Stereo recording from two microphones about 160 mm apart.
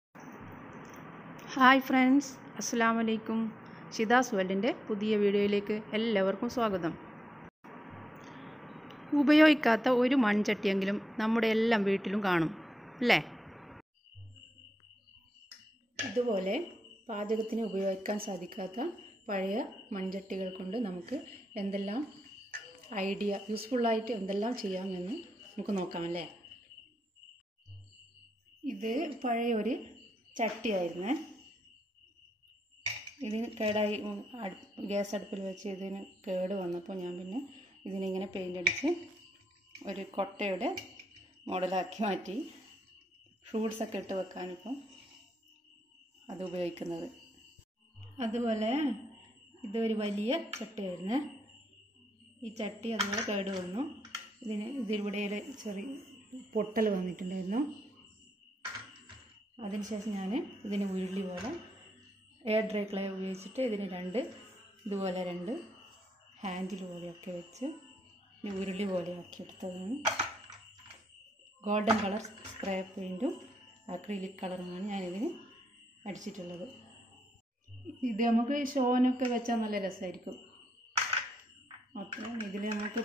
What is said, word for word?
Hi friends, അസ്സലാമു അലൈക്കും. ഷിദാസ് വേൾഡിൻ്റെ പുതിയ വീഡിയോയിലേക്ക് എല്ലാവർക്കും സ്വാഗതം. ഉപയോഗിക്കാത്ത ഒരു മൺചട്ടിയെങ്കിലും നമ്മുടെ എല്ലാം വീട്ടിലും കാണും അല്ലേ? ഇതുപോലെ പാചകത്തിന് ഉപയോഗിക്കാൻ സാധിക്കാത്ത പഴയ മൺചട്ടികൾ കൊണ്ട് നമുക്ക് എന്തെല്ലാം ഐഡിയ യൂസ്ഫുള്ളായിട്ട് എന്തെല്ലാം ചെയ്യാമെന്ന് നമുക്ക് നോക്കാമല്ലേ? ഇത് പഴയ ഒരു ചട്ടിയായിരുന്നേ. ഇതിന് കേടായി ഗ്യാസ് അടുപ്പിൽ വെച്ച് ഇതിന് കേട് വന്നപ്പോൾ ഞാൻ പിന്നെ ഇതിനിങ്ങനെ പെയിൻ്റ് അടിച്ച് ഒരു കൊട്ടയുടെ മോഡലാക്കി മാറ്റി. ഫ്രൂട്ട്സൊക്കെ ഇട്ട് വെക്കാനിപ്പം അത് ഉപയോഗിക്കുന്നത്. അതുപോലെ ഇതൊരു വലിയ ചട്ടിയായിരുന്നേ. ഈ ചട്ടി അതുപോലെ കേട് വന്നു. ഇതിന് ഇതിവിടെ ചെറിയ പൊട്ടൽ വന്നിട്ടുണ്ടായിരുന്നു. അതിനുശേഷം ഞാൻ ഇതിന് ഉരുളി പോലെ എയർ ഡ്രൈ ക്ലേ ഉപയോഗിച്ചിട്ട് ഇതിന് രണ്ട് ഇതുപോലെ രണ്ട് ഹാൻഡിൽ പോലെയൊക്കെ വെച്ച് ഇനി ഉരുളി പോലെ ആക്കിയെടുത്തതാണ്. ഗോൾഡൻ കളർ സ്പ്രേ പെയിൻറ്റും അക്രിലിക് കളറുമാണ് ഞാനിതിന് അടിച്ചിട്ടുള്ളത്. ഇത് നമുക്ക് ഷോനൊക്കെ വെച്ചാൽ നല്ല രസമായിരിക്കും. അപ്പോൾ ഇതിൽ നമുക്ക്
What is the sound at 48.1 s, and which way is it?
A woman's voice, 45° right (ahead or behind).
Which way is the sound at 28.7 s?
55° right (ahead or behind).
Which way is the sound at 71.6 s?
45° right (ahead or behind).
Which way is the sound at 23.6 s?
35° right (ahead or behind).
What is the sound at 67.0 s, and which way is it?
A woman's voice, 40° right (ahead or behind).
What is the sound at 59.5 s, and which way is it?
A woman's voice, 35° right (ahead or behind).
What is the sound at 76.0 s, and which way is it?
Speech, 50° right (ahead or behind).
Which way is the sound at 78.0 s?
60° right (ahead or behind).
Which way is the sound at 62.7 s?
40° right (ahead or behind).